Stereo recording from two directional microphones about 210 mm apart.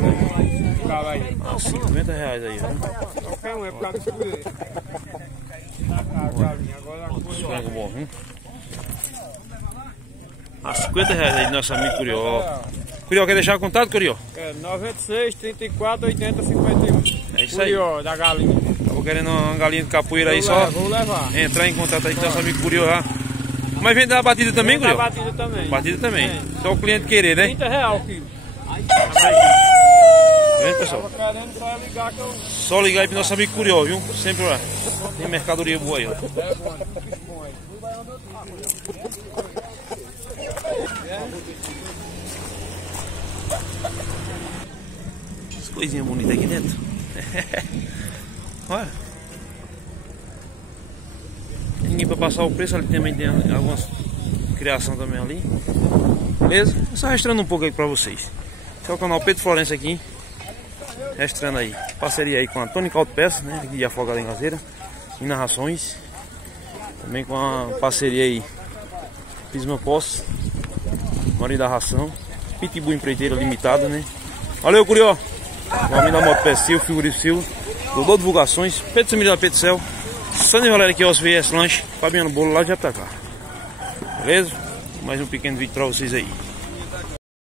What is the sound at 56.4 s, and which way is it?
A man's voice, 20° left (ahead or behind).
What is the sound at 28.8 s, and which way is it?
Chicken, 30° left (ahead or behind).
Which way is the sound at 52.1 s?
5° left (ahead or behind).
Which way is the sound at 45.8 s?
Centre (ahead or behind).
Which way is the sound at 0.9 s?
Centre (ahead or behind).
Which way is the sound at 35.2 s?
5° right (ahead or behind).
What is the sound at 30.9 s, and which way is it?
Speech, 20° right (ahead or behind).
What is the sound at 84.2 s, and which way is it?
Speech, centre (ahead or behind).